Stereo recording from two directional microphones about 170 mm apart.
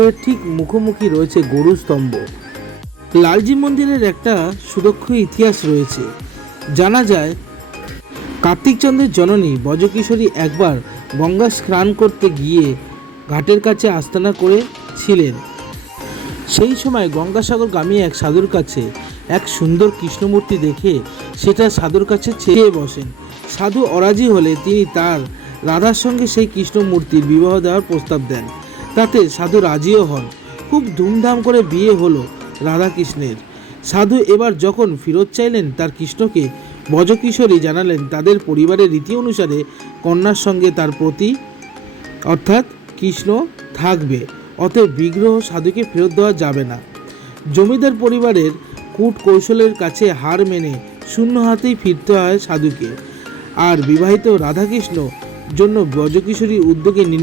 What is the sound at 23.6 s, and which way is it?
Speech, 40° right (ahead or behind).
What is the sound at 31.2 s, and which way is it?
Speech, 35° right (ahead or behind).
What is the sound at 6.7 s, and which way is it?
Speech, 30° right (ahead or behind).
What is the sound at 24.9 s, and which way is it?
Speech, 35° right (ahead or behind).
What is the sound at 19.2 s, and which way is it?
Speech, 45° right (ahead or behind).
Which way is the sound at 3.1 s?
40° right (ahead or behind).